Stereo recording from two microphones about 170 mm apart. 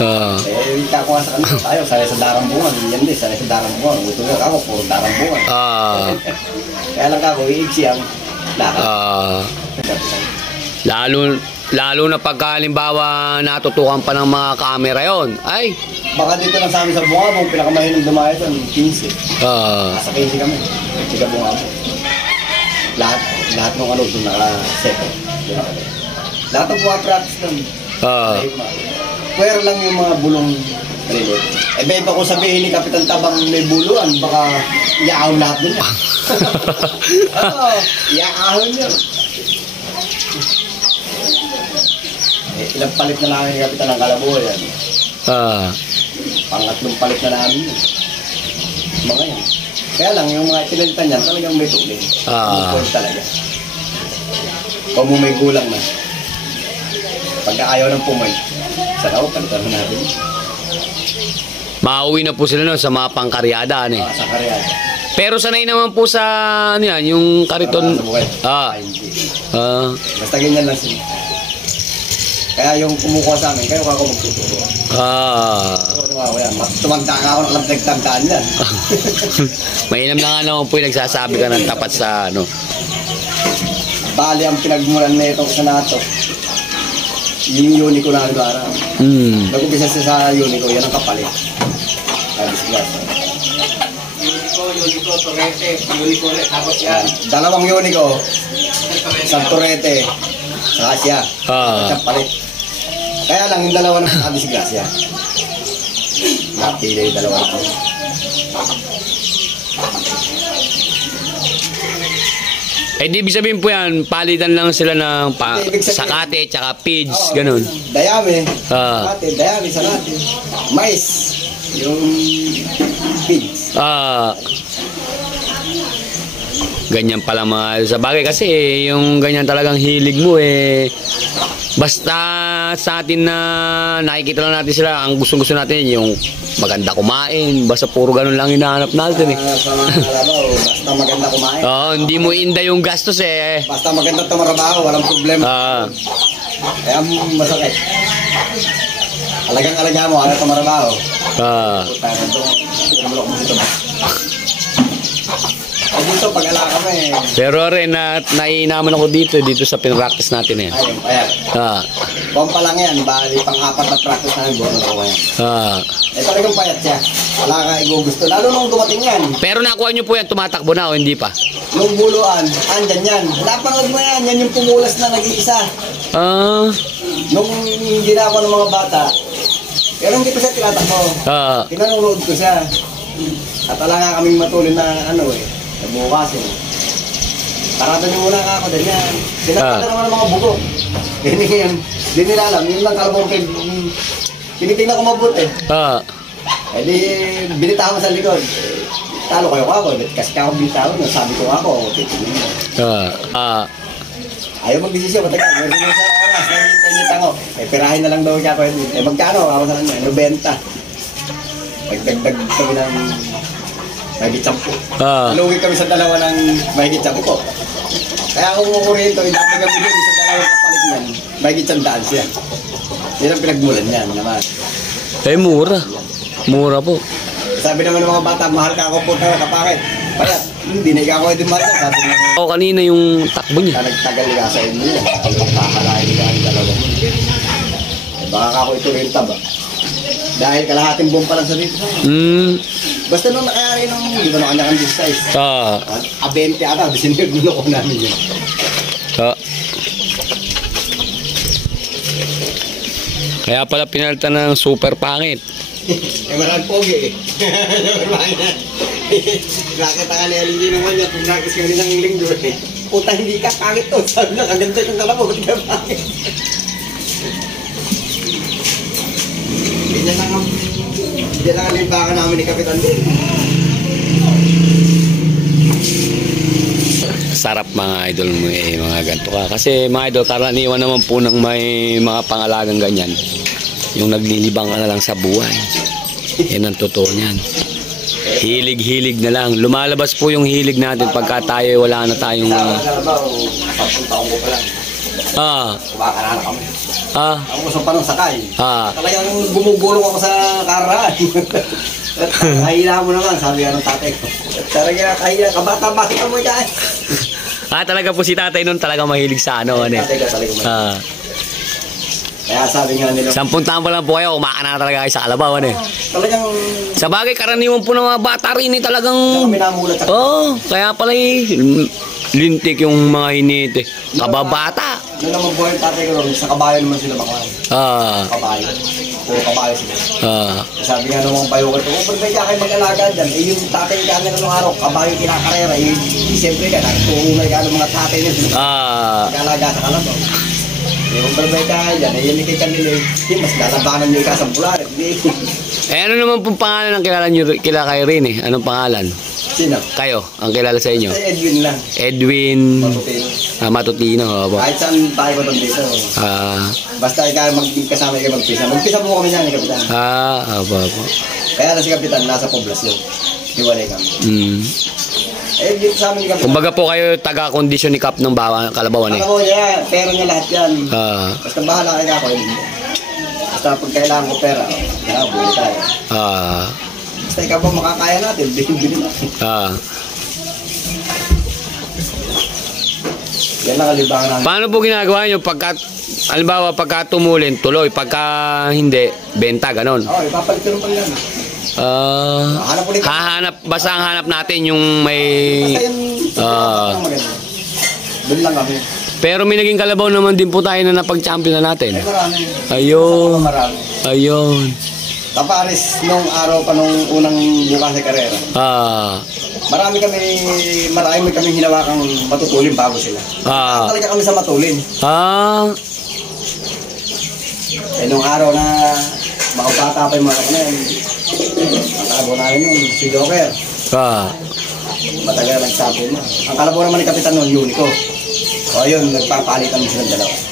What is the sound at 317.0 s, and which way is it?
Speech, 10° right (ahead or behind).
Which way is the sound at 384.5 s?
5° right (ahead or behind).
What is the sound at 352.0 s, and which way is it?
Speech, 15° right (ahead or behind).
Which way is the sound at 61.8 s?
10° right (ahead or behind).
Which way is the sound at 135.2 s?
20° right (ahead or behind).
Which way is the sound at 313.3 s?
10° right (ahead or behind).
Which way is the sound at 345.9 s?
5° right (ahead or behind).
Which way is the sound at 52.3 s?
15° right (ahead or behind).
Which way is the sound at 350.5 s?
15° right (ahead or behind).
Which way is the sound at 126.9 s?
10° right (ahead or behind).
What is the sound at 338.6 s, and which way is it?
Speech, 10° right (ahead or behind).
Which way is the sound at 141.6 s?
15° right (ahead or behind).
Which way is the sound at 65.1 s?
10° right (ahead or behind).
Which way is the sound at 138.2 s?
15° right (ahead or behind).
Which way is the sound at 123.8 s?
10° right (ahead or behind).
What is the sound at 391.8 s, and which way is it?
A man's voice, 5° right (ahead or behind).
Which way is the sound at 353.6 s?
10° right (ahead or behind).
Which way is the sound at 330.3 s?
5° right (ahead or behind).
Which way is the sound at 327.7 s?
10° right (ahead or behind).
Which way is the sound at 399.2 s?
5° right (ahead or behind).